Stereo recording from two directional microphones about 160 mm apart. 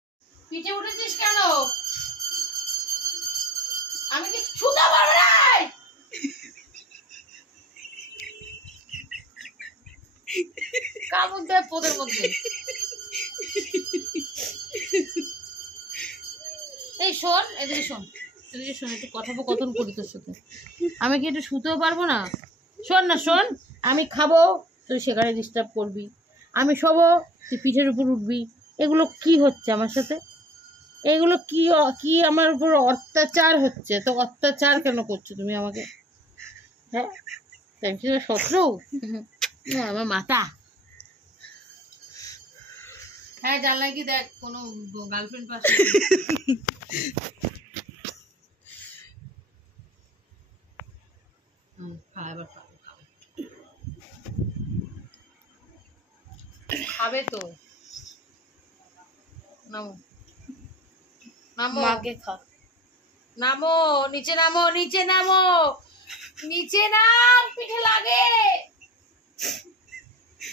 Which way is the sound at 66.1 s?
Centre (ahead or behind).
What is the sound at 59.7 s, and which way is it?
Speech, 25° left (ahead or behind).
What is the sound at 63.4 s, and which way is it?
Speech, 30° left (ahead or behind).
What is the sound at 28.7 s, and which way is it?
Speech, 20° right (ahead or behind).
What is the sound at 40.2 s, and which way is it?
Speech, 15° right (ahead or behind).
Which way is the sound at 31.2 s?
15° right (ahead or behind).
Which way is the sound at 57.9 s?
Centre (ahead or behind).